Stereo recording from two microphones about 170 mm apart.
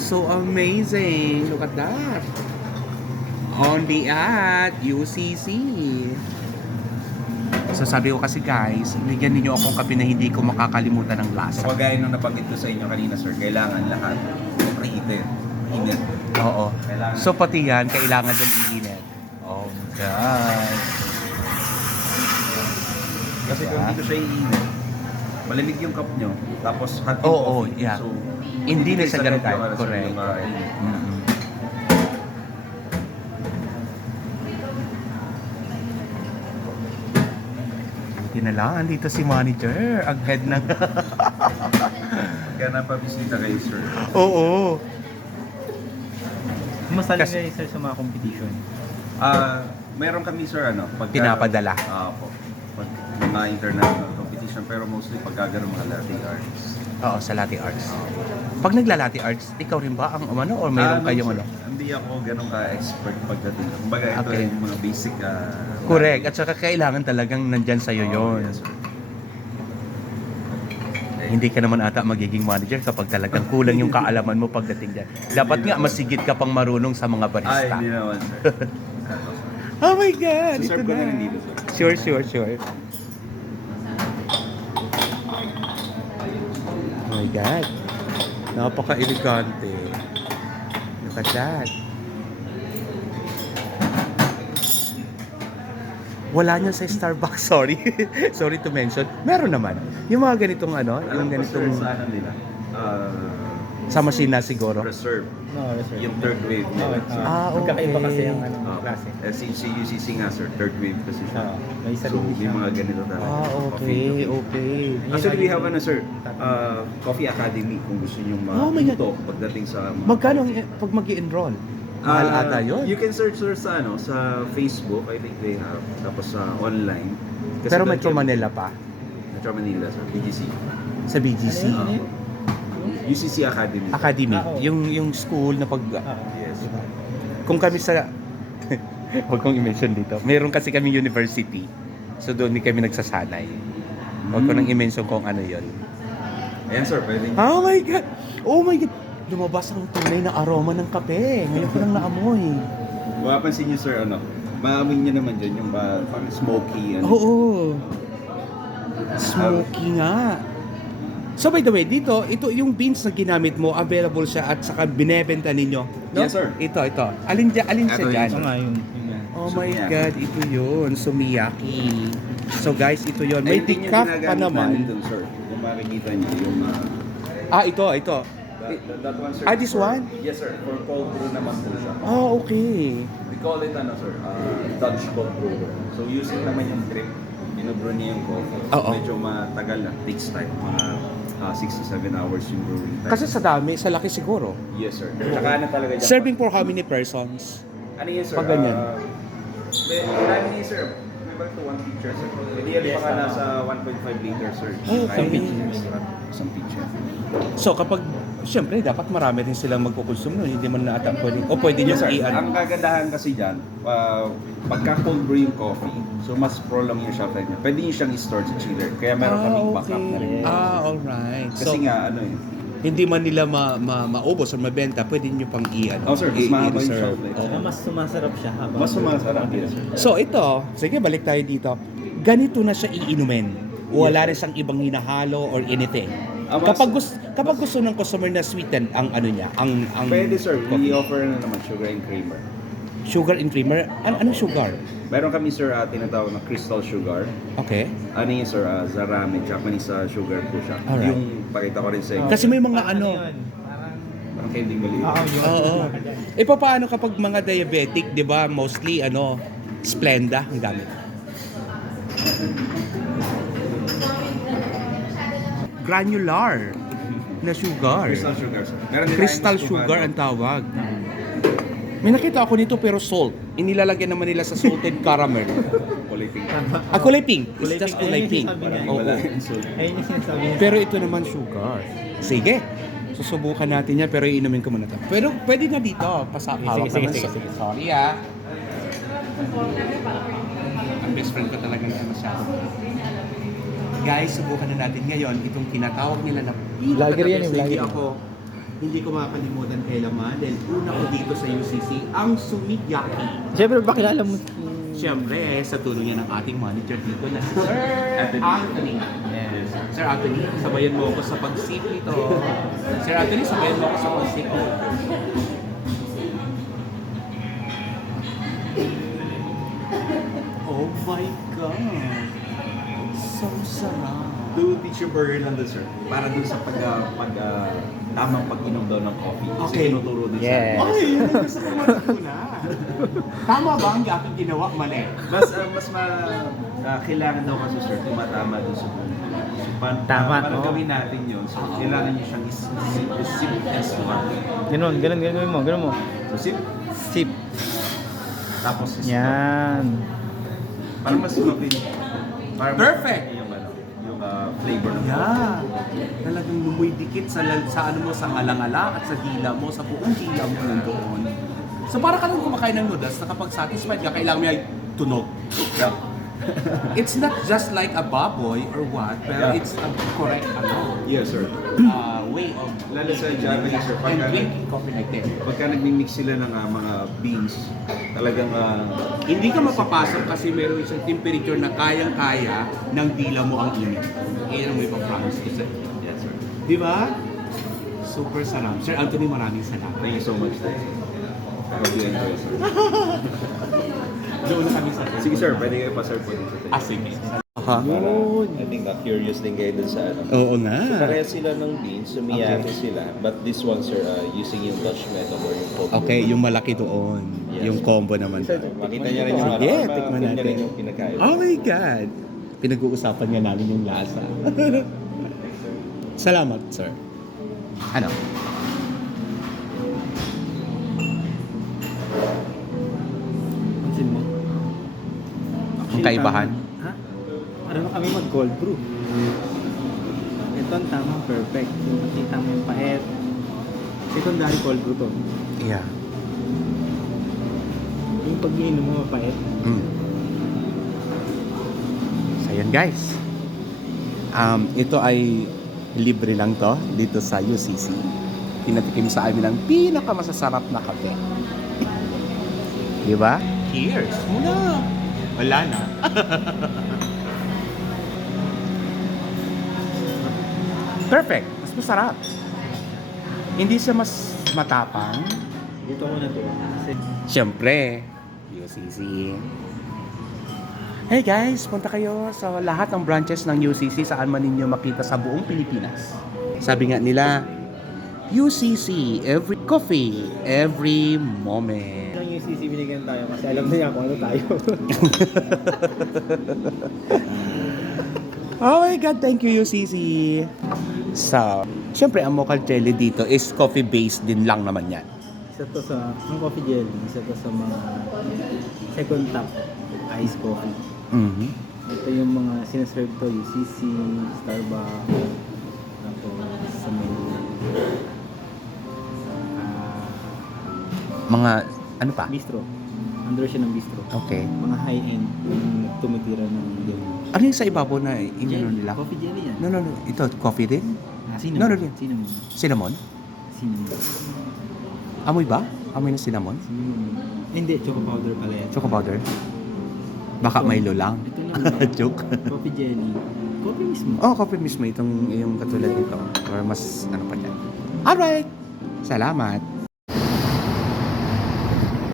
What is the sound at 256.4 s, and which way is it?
Speech, 35° right (ahead or behind).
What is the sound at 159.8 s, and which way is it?
Speech, 30° right (ahead or behind).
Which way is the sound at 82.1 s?
20° right (ahead or behind).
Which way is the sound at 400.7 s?
45° right (ahead or behind).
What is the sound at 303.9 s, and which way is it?
Speech, 25° right (ahead or behind).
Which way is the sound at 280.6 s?
30° right (ahead or behind).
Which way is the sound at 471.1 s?
20° right (ahead or behind).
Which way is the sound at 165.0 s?
25° right (ahead or behind).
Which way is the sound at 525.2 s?
20° left (ahead or behind).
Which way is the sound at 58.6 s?
5° left (ahead or behind).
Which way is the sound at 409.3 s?
30° right (ahead or behind).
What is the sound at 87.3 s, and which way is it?
A man's voice, 25° right (ahead or behind).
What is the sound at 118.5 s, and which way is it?
Speech, 30° right (ahead or behind).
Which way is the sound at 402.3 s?
35° right (ahead or behind).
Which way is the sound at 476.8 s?
10° right (ahead or behind).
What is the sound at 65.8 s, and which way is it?
A man's voice, 5° left (ahead or behind).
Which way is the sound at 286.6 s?
40° right (ahead or behind).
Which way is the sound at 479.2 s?
5° right (ahead or behind).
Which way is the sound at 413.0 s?
40° right (ahead or behind).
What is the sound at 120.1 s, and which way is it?
Speech, 25° right (ahead or behind).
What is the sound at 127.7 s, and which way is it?
Speech, 20° right (ahead or behind).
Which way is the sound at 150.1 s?
25° right (ahead or behind).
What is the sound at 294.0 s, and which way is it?
Speech, 20° right (ahead or behind).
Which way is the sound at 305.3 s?
20° right (ahead or behind).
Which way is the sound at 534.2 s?
15° left (ahead or behind).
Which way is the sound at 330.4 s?
20° right (ahead or behind).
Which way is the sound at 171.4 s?
90° right.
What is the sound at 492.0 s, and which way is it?
Speech, 10° right (ahead or behind).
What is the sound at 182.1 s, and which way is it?
A man's voice, 25° right (ahead or behind).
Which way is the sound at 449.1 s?
15° right (ahead or behind).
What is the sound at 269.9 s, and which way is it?
A woman's voice, 25° right (ahead or behind).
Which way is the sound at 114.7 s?
20° right (ahead or behind).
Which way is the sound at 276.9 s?
30° right (ahead or behind).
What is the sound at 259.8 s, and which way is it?
Speech, 50° right (ahead or behind).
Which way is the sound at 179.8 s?
20° right (ahead or behind).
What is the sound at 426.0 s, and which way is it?
A man's voice, 5° right (ahead or behind).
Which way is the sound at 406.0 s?
45° right (ahead or behind).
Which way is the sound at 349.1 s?
5° right (ahead or behind).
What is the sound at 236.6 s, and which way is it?
Speech, 40° right (ahead or behind).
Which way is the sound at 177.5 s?
25° right (ahead or behind).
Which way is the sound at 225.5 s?
50° right (ahead or behind).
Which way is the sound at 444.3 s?
20° right (ahead or behind).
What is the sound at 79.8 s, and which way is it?
Speech, 5° right (ahead or behind).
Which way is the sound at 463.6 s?
15° left (ahead or behind).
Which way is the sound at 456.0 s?
5° right (ahead or behind).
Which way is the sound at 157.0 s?
35° right (ahead or behind).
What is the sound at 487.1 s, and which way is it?
Vehicle, 20° right (ahead or behind).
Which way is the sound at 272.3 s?
25° right (ahead or behind).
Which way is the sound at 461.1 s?
Centre (ahead or behind).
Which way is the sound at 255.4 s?
50° right (ahead or behind).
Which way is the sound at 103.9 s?
20° right (ahead or behind).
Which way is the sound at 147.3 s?
15° right (ahead or behind).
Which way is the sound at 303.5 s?
10° right (ahead or behind).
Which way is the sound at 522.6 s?
20° left (ahead or behind).